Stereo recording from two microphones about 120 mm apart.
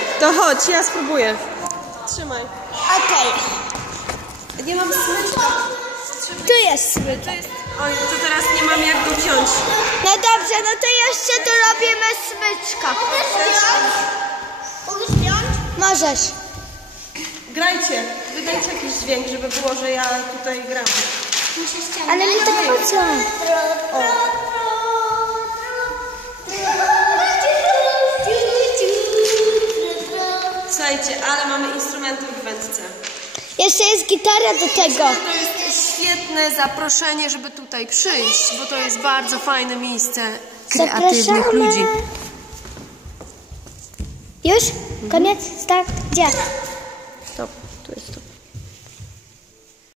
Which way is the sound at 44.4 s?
35° left (ahead or behind).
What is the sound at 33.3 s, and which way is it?
A child's voice, 5° right (ahead or behind).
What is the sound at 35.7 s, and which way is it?
A woman's voice, 25° right (ahead or behind).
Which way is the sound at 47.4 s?
Centre (ahead or behind).